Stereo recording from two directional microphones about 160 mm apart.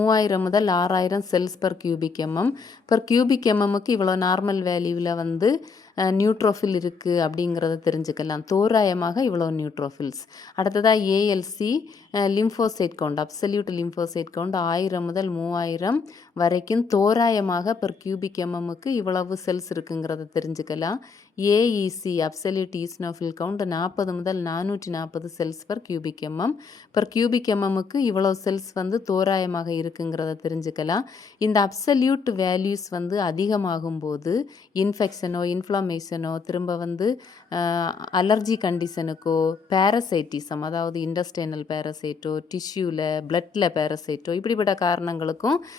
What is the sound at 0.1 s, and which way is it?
A woman's voice, 25° left (ahead or behind).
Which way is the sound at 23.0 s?
20° left (ahead or behind).